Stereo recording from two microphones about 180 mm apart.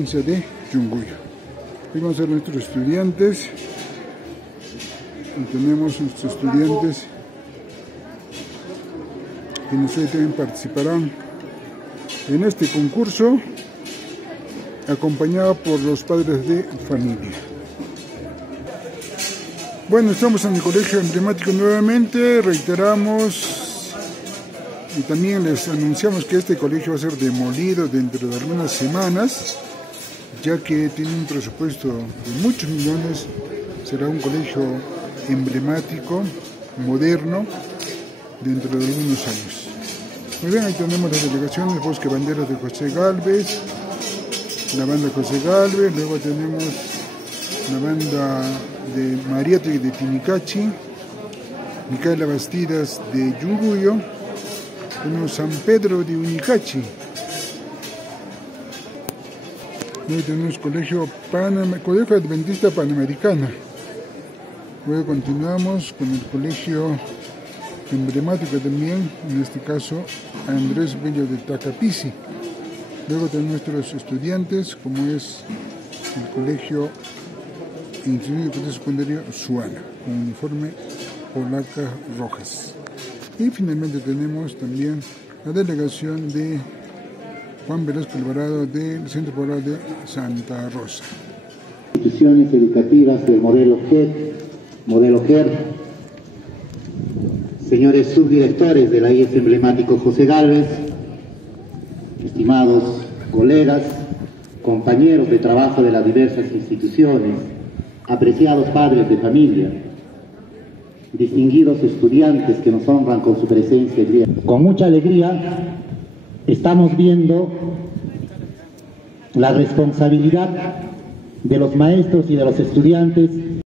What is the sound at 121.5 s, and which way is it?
A man's voice, 35° right (ahead or behind).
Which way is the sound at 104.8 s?
60° right (ahead or behind).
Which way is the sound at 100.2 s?
30° left (ahead or behind).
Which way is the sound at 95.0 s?
55° left (ahead or behind).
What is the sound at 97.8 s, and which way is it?
A man's voice, 60° left (ahead or behind).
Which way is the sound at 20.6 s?
5° right (ahead or behind).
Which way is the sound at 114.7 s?
30° right (ahead or behind).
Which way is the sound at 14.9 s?
10° right (ahead or behind).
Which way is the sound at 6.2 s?
15° right (ahead or behind).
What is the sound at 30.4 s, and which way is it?
Speech, centre (ahead or behind).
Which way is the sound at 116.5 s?
35° right (ahead or behind).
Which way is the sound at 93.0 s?
65° left (ahead or behind).